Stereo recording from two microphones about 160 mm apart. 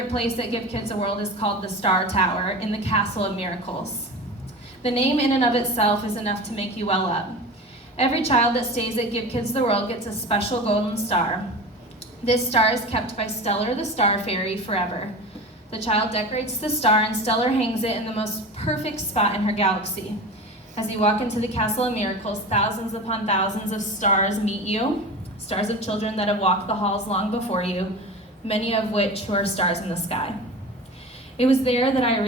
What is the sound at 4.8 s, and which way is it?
A woman's voice, 40° left (ahead or behind).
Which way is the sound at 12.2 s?
40° left (ahead or behind).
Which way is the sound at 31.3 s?
40° left (ahead or behind).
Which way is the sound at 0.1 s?
35° left (ahead or behind).